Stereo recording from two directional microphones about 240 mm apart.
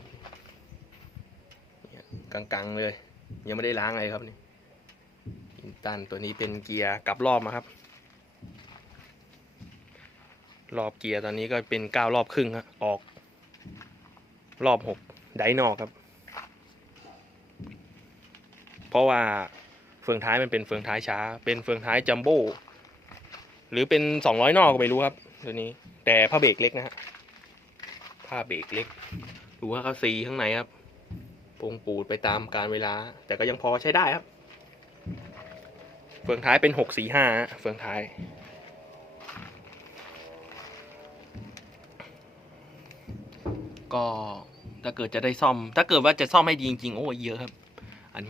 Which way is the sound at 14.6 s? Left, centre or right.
Centre.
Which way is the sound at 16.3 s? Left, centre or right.
Centre.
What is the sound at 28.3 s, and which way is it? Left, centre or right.
Speech, centre.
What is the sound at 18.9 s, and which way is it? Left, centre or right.
Speech, centre.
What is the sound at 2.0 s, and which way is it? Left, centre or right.
Speech, centre.